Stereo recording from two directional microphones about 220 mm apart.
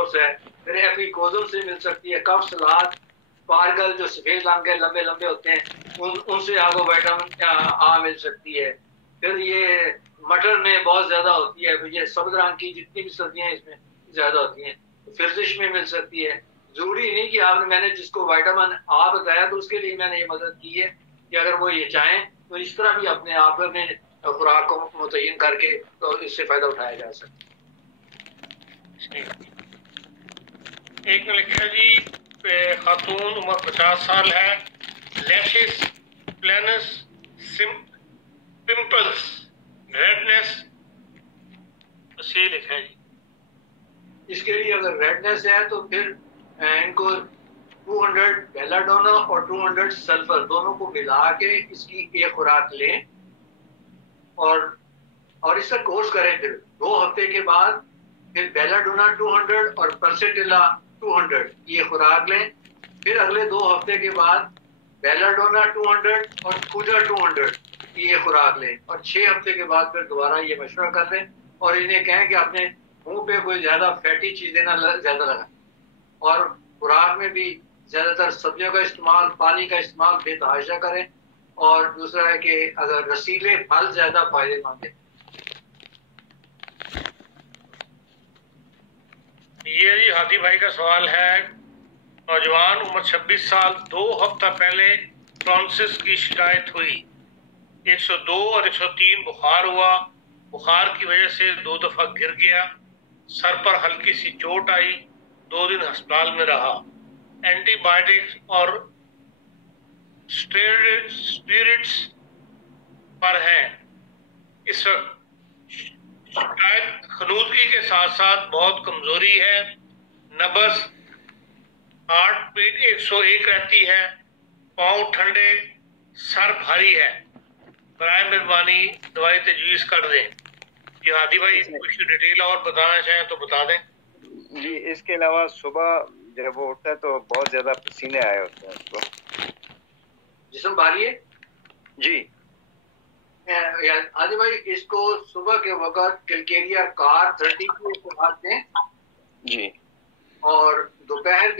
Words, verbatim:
है, फिर एपिकोजल से मिल सकती है, कफ सलाद, पारगल जो सफ़ेद रंग के लंबे लंबे होते हैं उन उनसे आपको विटामिन आ मिल सकती है। फिर ये मटर में बहुत ज़्यादा होती है, ये सब्ज रंग की जितनी भी सब्जियाँ इसमें ज़्यादा होती हैं, फिरजिश में मिल सकती है। ज़रूरी नहीं कि आपने मैंने जिसको विटामिन आ बताया तो उसके लिए मैंने ये मदद की है कि अगर वो ये चाहें तो इस तरह भी अपने आप में खुराक को मुतय्यन करके तो इससे फ़ायदा उठाया जा सकता है। एक ने लिखा जी, खातून उम्र पचास साल है, लैशेस, प्लेनस, पिंपल्स, रेडनेस, से लिखा है जी। इसके लिए अगर रेडनेस है तो फिर इनको दो सौ बेलाडोना और दो सौ सल्फर दोनों को मिला के इसकी एक खुराक लें और और इसका कोर्स करें। फिर दो हफ्ते के बाद फिर बेलाडोना दो सौ और पल्सेटिला दो सौ ये खुराक लें। फिर अगले दो हफ्ते के बाद बेलाडोना दो सौ और फूजा दो सौ ये खुराक लें और छः हफ्ते के बाद फिर दोबारा ये मशवरा कर लें और इन्हें कहें कि अपने मुंह पे कोई ज़्यादा फैटी चीज़ें ना ज़्यादा लगाएं और खुराक में भी ज़्यादातर सब्जियों का इस्तेमाल, पानी का इस्तेमाल बेतहाशा करें। और दूसरा है कि अगर रसीले फल ज़्यादा फायदेमंद है। ये जी हाथी भाई का सवाल है, नौजवान उम्र छब्बीस साल, दो हफ्ता पहले टॉन्सिस की शिकायत हुई, एक सौ दो और एक सौ तीन बुखार हुआ, बुखार की वजह से दो दफा गिर गया, सर पर हल्की सी चोट आई, दो दिन अस्पताल में रहा, एंटीबायोटिक्स और स्टेरॉइड्स पर है। इस वक्त शिकायत खनूदगी के साथ साथ बहुत कमजोरी है, नब्ज हार्ट बीट एक सौ एक रहती है, पाँव ठंडे, सर भारी है, बराए मेहरबानी दवाई तजवीज़ कर दें। जी हादी भाई कुछ डिटेल और बताना चाहें तो बता दें। जी इसके अलावा सुबह जब वो उठता है तो बहुत ज्यादा पसीने आए होते हैं, उसको जिस्म भारी है जी। हादी भाई इसको सुबह के वक्त किलकेरिया कार थर्टी की खुराक दें जी और दोपहर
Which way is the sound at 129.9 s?
30° left (ahead or behind).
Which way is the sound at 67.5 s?
45° left (ahead or behind).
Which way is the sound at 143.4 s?
30° left (ahead or behind).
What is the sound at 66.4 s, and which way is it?
Speech, 50° left (ahead or behind).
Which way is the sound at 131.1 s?
30° left (ahead or behind).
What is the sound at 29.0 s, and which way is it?
Speech, 30° left (ahead or behind).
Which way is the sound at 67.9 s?
30° left (ahead or behind).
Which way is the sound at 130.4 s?
45° left (ahead or behind).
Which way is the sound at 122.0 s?
30° left (ahead or behind).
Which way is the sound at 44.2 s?
30° left (ahead or behind).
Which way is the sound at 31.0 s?
30° left (ahead or behind).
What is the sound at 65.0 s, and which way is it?
A man's voice, 30° left (ahead or behind).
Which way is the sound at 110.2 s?
30° left (ahead or behind).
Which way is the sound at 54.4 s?
30° left (ahead or behind).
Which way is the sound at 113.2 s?
30° left (ahead or behind).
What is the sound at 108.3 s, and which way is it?
Speech, 30° left (ahead or behind).